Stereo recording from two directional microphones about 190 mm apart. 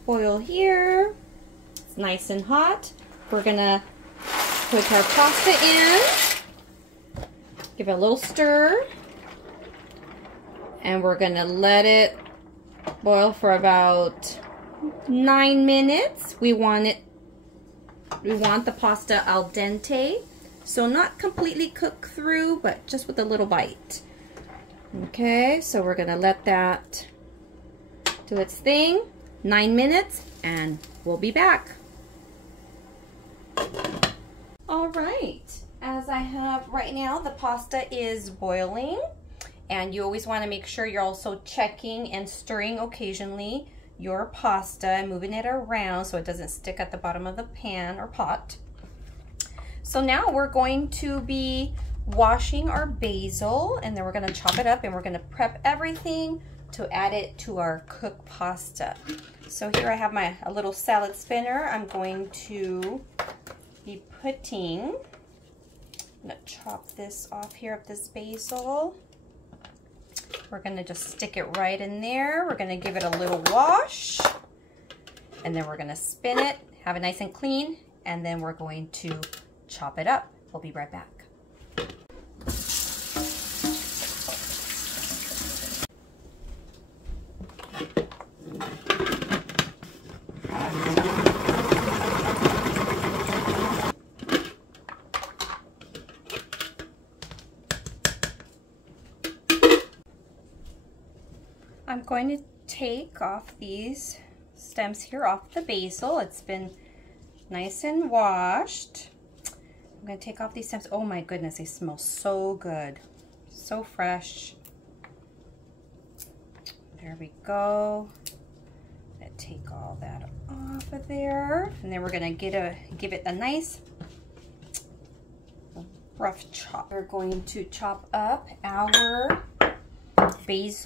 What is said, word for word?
Foil here. It's nice and hot. We're gonna put our pasta in. Give it a little stir. And we're gonna let it boil for about nine minutes. We want it, we want the pasta al dente. So not completely cooked through, but just with a little bite. Okay, so we're gonna let that do its thing. Nine minutes, and we'll be back. All right, as I have right now, the pasta is boiling, and you always want to make sure you're also checking and stirring occasionally your pasta and moving it around so it doesn't stick at the bottom of the pan or pot. So now we're going to be washing our basil, and then we're going to chop it up, and we're going to prep everything to add it to our cooked pasta. So here I have my a little salad spinner. I'm going to be putting, I'm gonna chop this off here of this basil. We're gonna just stick it right in there. We're gonna give it a little wash, and then we're gonna spin it, have it nice and clean, and then we're going to chop it up. We'll be right back. I'm going to take off these stems here off the basil. It's been nice and washed. I'm going to take off these stems. Oh my goodness, they smell so good. So fresh. There we go. I'm going to take all that off of there. And then we're going to get a give it a nice rough chop. We're going to chop up our basil.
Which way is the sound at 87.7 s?
Centre (ahead or behind).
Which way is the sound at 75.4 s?
5° left (ahead or behind).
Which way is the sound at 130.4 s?
10° left (ahead or behind).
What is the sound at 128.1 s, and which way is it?
A woman's voice, 10° left (ahead or behind).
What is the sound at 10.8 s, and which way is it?
A woman's voice, 45° right (ahead or behind).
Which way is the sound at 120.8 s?
Centre (ahead or behind).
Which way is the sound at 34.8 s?
55° right (ahead or behind).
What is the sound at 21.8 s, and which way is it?
Speech, 55° right (ahead or behind).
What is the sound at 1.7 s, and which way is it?
A woman's voice, 40° right (ahead or behind).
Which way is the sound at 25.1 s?
50° right (ahead or behind).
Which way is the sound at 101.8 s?
5° left (ahead or behind).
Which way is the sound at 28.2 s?
50° right (ahead or behind).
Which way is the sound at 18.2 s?
50° right (ahead or behind).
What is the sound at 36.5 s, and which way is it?
A woman's voice, 25° right (ahead or behind).